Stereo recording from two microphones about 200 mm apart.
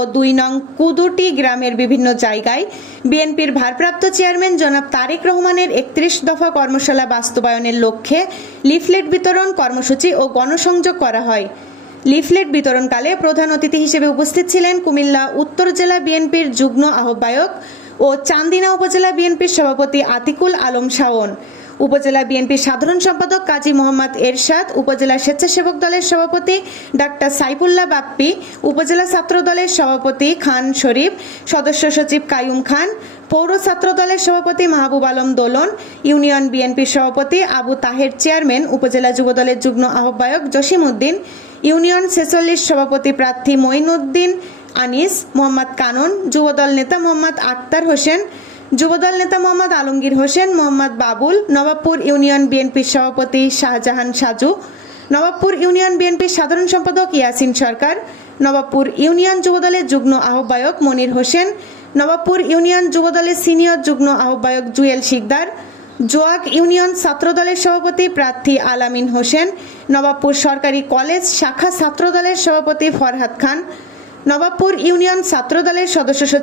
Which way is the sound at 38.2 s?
65° left (ahead or behind).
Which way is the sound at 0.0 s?
65° left (ahead or behind).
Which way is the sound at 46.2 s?
75° left (ahead or behind).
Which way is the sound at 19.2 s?
70° left (ahead or behind).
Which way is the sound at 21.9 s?
55° left (ahead or behind).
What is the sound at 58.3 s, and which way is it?
A woman's voice, 60° left (ahead or behind).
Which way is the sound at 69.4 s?
55° left (ahead or behind).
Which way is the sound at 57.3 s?
75° left (ahead or behind).